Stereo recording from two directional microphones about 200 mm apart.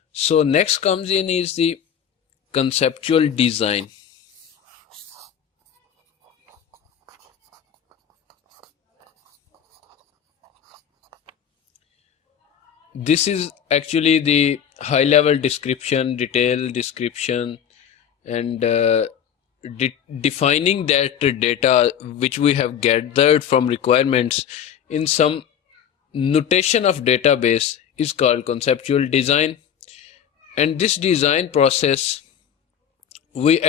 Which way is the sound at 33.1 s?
30° left (ahead or behind).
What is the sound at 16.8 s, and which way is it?
Speech, 35° left (ahead or behind).